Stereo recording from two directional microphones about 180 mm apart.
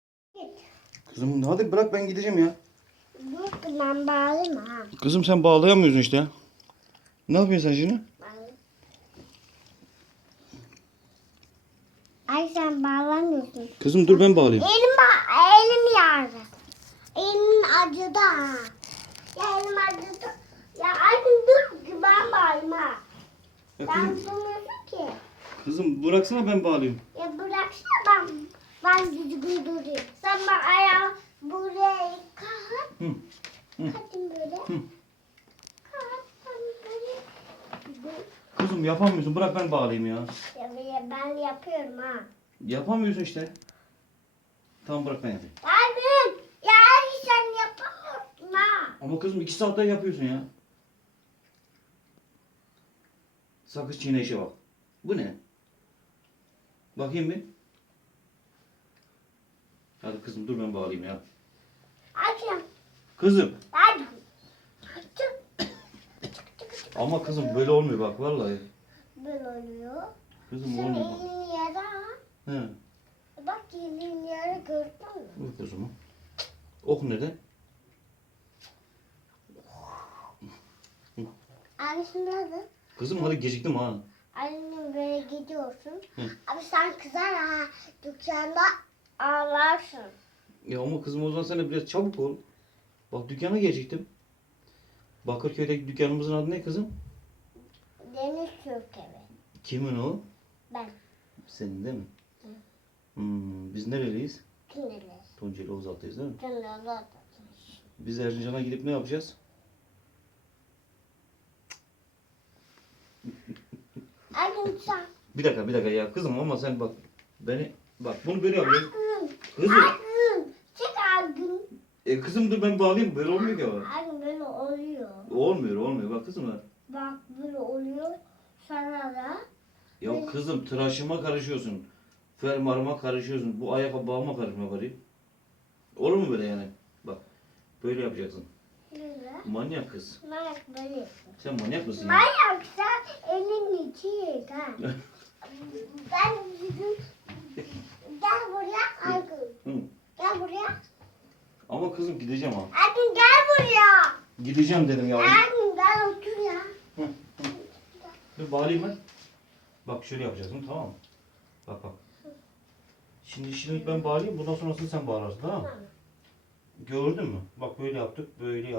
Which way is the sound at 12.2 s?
20° right (ahead or behind).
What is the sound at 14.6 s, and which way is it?
A child's voice, centre (ahead or behind).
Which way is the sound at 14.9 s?
20° left (ahead or behind).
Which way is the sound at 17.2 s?
35° left (ahead or behind).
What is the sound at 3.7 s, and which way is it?
Speech, 30° right (ahead or behind).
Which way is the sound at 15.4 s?
5° left (ahead or behind).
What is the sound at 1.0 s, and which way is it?
Speech, 20° right (ahead or behind).